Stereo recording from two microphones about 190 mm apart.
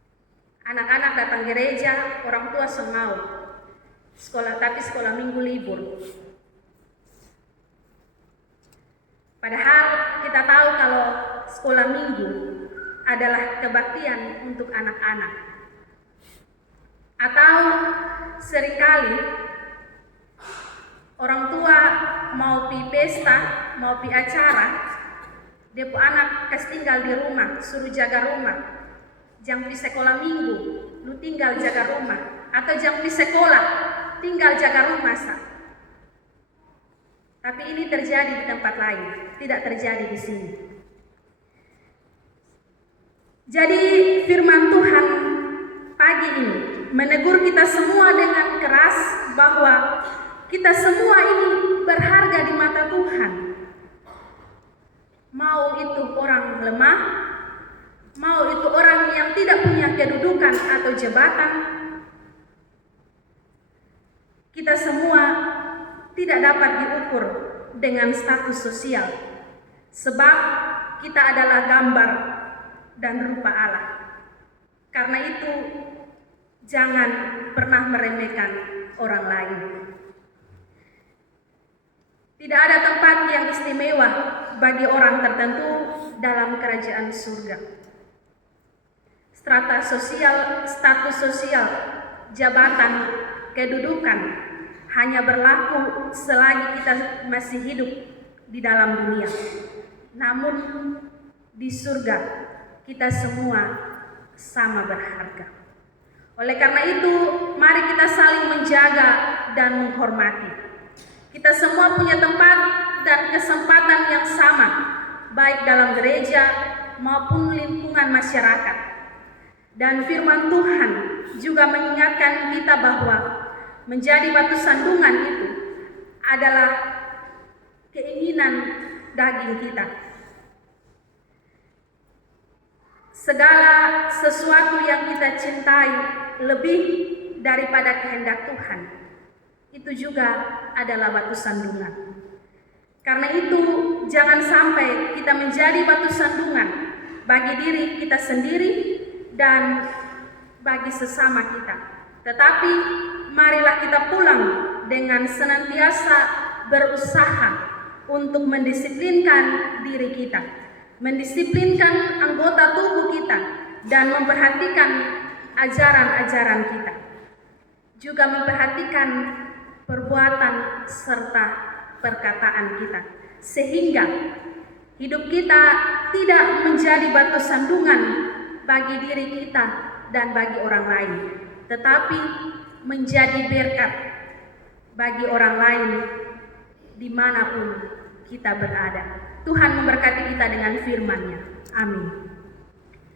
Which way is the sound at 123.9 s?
55° left (ahead or behind).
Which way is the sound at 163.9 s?
55° left (ahead or behind).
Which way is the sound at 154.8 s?
55° left (ahead or behind).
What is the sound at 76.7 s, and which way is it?
A man's voice, 55° left (ahead or behind).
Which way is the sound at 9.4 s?
55° left (ahead or behind).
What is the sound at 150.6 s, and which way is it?
A woman's voice, 55° left (ahead or behind).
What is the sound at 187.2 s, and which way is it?
A woman's voice, 55° left (ahead or behind).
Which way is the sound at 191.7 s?
55° left (ahead or behind).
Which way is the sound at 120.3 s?
55° left (ahead or behind).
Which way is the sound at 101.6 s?
50° left (ahead or behind).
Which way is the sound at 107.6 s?
55° left (ahead or behind).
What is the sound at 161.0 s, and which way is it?
Speech, 55° left (ahead or behind).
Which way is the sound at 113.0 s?
55° left (ahead or behind).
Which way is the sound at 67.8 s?
55° left (ahead or behind).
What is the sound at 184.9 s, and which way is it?
A woman's voice, 55° left (ahead or behind).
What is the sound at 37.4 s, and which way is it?
A woman's voice, 55° left (ahead or behind).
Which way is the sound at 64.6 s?
55° left (ahead or behind).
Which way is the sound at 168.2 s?
55° left (ahead or behind).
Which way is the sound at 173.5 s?
60° left (ahead or behind).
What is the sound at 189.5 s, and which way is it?
A woman's voice, 55° left (ahead or behind).